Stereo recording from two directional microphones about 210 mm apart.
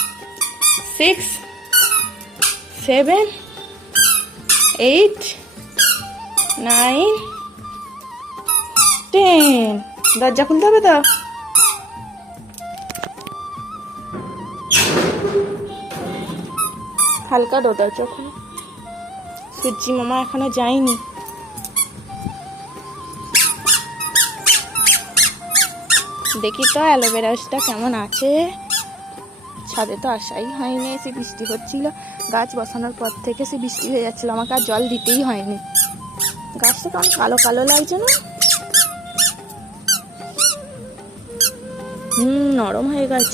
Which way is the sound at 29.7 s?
5° right (ahead or behind).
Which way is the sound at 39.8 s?
15° right (ahead or behind).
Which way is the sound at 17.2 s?
15° right (ahead or behind).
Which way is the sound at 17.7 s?
30° right (ahead or behind).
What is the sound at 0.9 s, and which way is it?
Speech, 5° left (ahead or behind).